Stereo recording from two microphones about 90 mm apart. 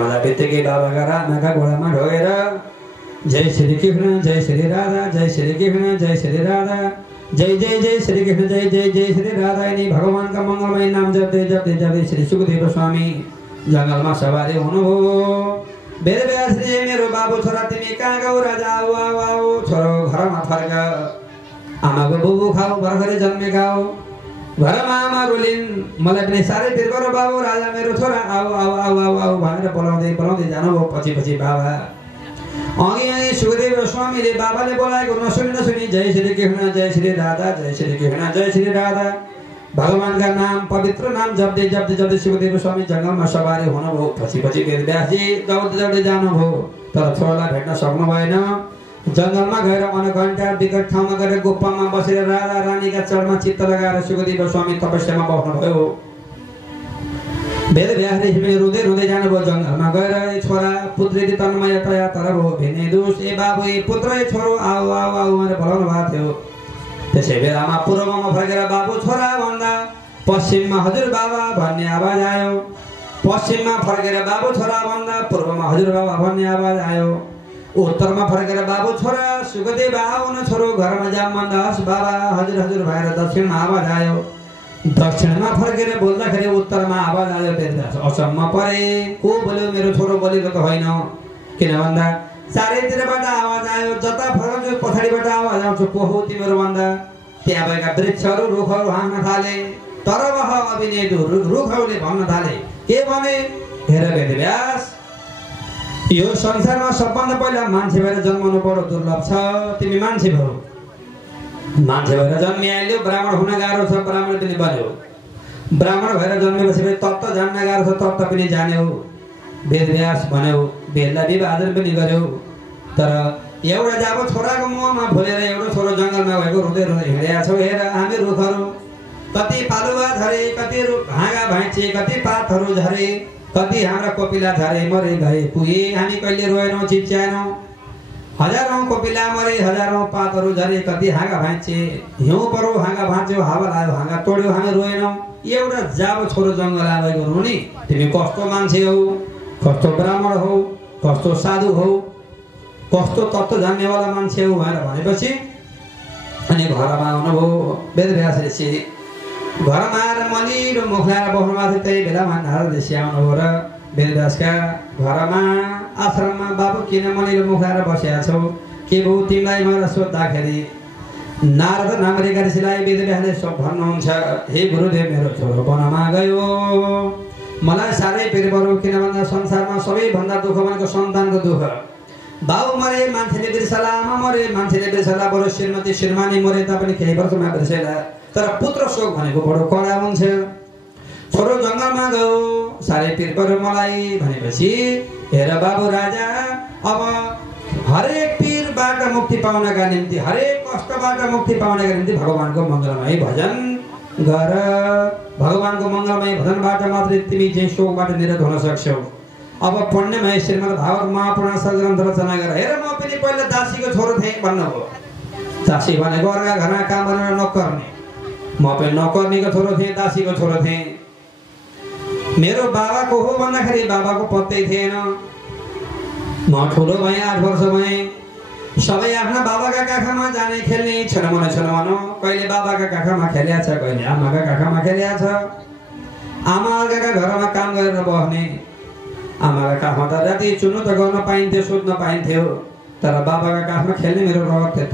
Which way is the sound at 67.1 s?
25° left (ahead or behind).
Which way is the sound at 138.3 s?
25° left (ahead or behind).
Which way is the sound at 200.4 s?
25° left (ahead or behind).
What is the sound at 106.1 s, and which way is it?
A man's voice, 25° left (ahead or behind).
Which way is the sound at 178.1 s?
25° left (ahead or behind).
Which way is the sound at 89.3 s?
25° left (ahead or behind).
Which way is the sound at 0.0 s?
25° left (ahead or behind).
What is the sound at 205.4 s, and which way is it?
A man's voice, 25° left (ahead or behind).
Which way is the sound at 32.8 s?
25° left (ahead or behind).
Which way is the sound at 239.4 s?
25° left (ahead or behind).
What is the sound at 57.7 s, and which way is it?
Speech, 25° left (ahead or behind).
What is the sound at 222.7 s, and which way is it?
A man's voice, 25° left (ahead or behind).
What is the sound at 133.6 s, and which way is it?
Speech, 25° left (ahead or behind).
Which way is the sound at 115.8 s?
25° left (ahead or behind).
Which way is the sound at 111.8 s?
25° left (ahead or behind).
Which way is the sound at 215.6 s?
25° left (ahead or behind).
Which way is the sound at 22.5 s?
25° left (ahead or behind).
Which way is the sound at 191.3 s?
25° left (ahead or behind).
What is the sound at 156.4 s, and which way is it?
Speech, 25° left (ahead or behind).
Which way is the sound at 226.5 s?
25° left (ahead or behind).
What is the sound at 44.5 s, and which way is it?
Speech, 25° left (ahead or behind).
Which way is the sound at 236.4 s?
25° left (ahead or behind).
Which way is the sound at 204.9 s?
10° right (ahead or behind).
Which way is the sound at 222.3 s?
25° left (ahead or behind).